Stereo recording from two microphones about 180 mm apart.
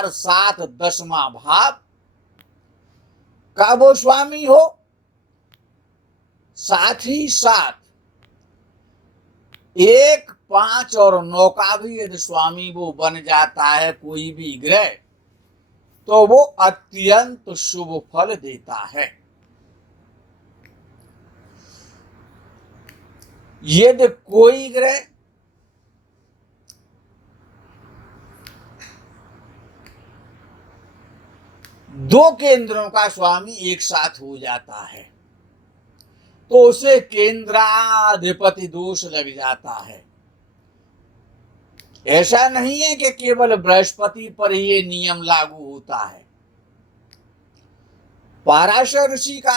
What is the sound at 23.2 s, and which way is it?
Speech, 25° right (ahead or behind).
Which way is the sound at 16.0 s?
25° right (ahead or behind).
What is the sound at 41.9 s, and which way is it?
Speech, 25° right (ahead or behind).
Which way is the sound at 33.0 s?
25° right (ahead or behind).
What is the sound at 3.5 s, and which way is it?
Speech, 25° right (ahead or behind).